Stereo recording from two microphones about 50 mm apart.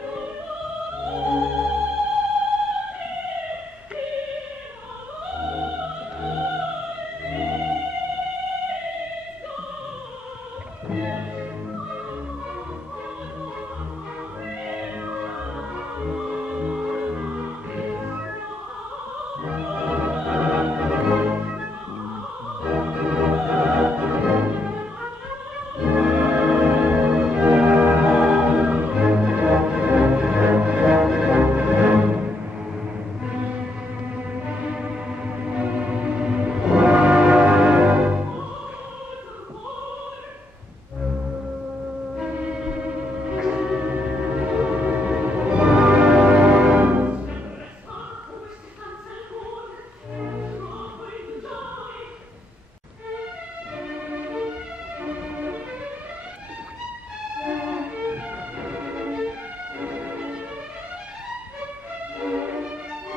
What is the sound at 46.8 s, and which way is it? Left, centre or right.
Music, right.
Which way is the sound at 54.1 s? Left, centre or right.
Right.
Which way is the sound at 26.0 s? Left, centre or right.
Right.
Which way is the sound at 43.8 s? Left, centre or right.
Right.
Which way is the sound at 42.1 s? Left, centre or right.
Centre.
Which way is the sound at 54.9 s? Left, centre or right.
Right.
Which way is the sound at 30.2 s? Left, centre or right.
Right.